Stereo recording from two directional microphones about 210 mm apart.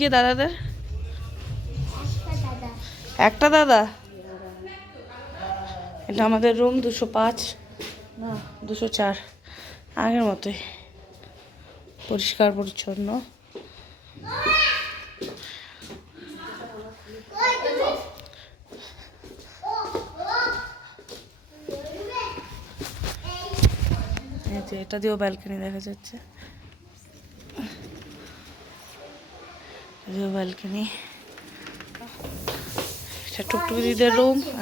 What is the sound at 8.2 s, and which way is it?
A woman's voice, 25° right (ahead or behind).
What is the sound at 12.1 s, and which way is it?
Speech, 25° left (ahead or behind).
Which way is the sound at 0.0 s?
Centre (ahead or behind).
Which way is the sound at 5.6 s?
Centre (ahead or behind).